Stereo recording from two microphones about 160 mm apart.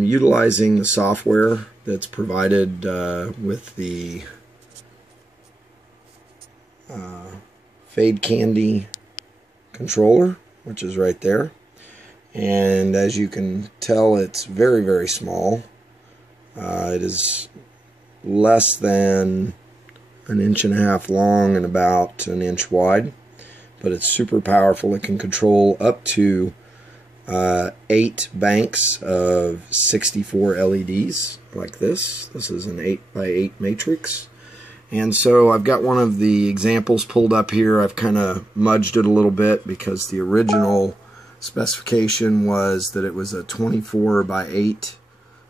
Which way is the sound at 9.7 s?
15° left (ahead or behind).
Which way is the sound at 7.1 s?
15° right (ahead or behind).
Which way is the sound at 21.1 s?
5° right (ahead or behind).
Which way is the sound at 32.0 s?
15° left (ahead or behind).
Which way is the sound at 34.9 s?
10° right (ahead or behind).